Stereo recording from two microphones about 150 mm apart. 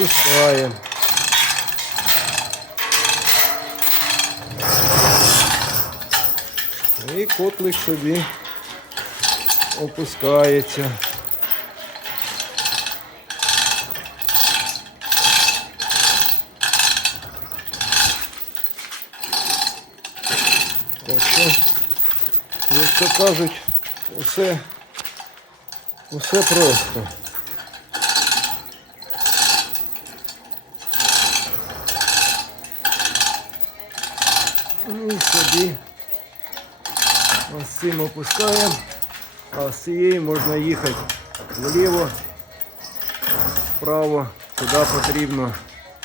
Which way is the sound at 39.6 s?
20° right (ahead or behind).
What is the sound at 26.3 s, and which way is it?
Speech, 15° right (ahead or behind).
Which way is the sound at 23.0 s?
Centre (ahead or behind).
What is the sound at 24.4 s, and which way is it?
Speech, 15° left (ahead or behind).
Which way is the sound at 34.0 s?
5° right (ahead or behind).